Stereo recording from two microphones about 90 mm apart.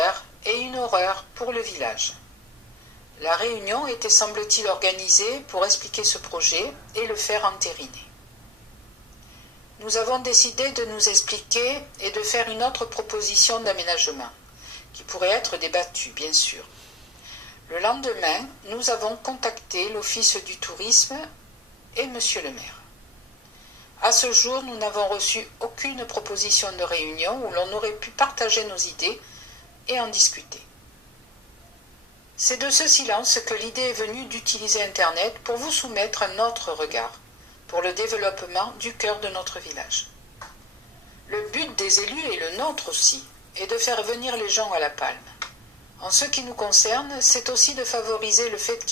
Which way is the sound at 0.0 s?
35° left (ahead or behind).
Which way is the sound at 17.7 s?
40° left (ahead or behind).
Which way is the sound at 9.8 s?
35° left (ahead or behind).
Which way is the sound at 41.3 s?
35° left (ahead or behind).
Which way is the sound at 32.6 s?
35° left (ahead or behind).